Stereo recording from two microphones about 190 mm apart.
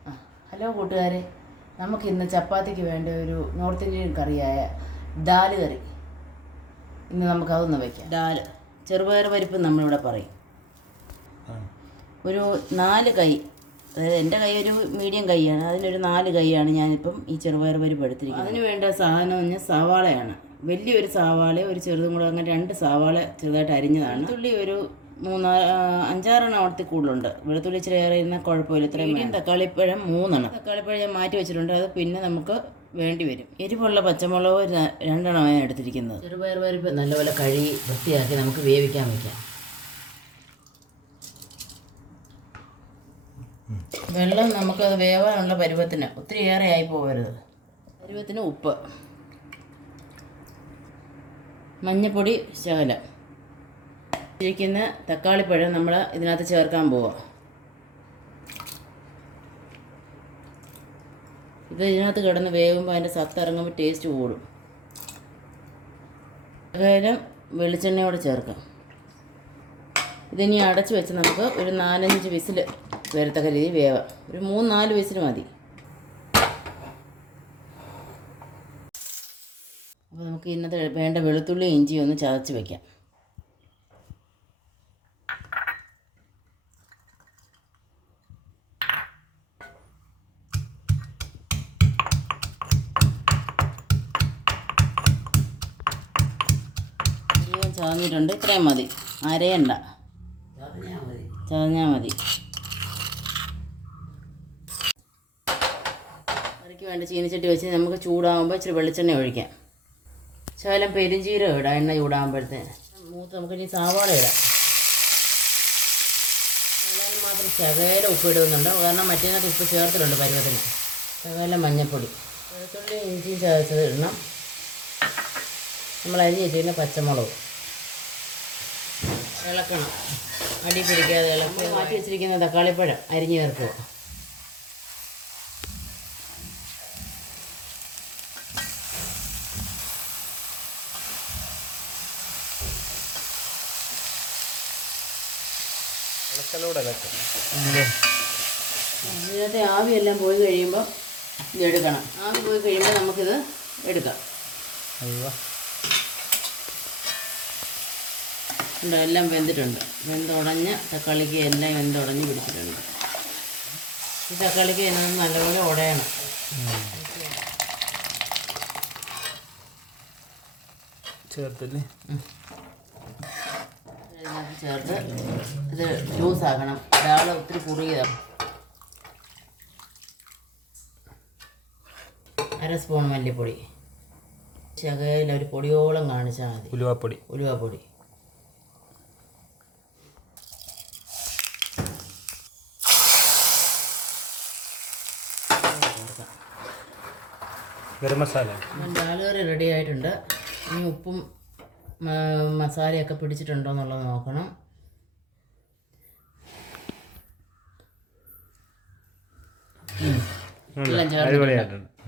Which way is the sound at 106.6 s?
20° right (ahead or behind).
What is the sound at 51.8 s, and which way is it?
Speech, 30° right (ahead or behind).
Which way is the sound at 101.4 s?
25° right (ahead or behind).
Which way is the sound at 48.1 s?
25° right (ahead or behind).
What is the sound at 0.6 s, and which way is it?
Speech, 20° right (ahead or behind).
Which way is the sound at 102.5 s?
25° right (ahead or behind).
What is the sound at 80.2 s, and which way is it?
Speech, 25° right (ahead or behind).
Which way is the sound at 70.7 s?
25° right (ahead or behind).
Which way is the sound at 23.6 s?
50° right (ahead or behind).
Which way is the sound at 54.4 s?
40° right (ahead or behind).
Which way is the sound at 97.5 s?
20° right (ahead or behind).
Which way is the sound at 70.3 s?
25° right (ahead or behind).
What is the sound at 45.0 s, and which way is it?
A woman's voice, 50° right (ahead or behind).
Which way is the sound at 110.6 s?
10° right (ahead or behind).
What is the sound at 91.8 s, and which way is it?
Computer keyboard, 15° right (ahead or behind).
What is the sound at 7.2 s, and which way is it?
Speech, 20° right (ahead or behind).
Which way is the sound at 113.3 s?
35° right (ahead or behind).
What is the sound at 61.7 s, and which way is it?
Speech, 30° right (ahead or behind).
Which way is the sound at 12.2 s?
45° right (ahead or behind).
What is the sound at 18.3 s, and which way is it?
Speech, 45° right (ahead or behind).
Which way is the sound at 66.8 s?
35° right (ahead or behind).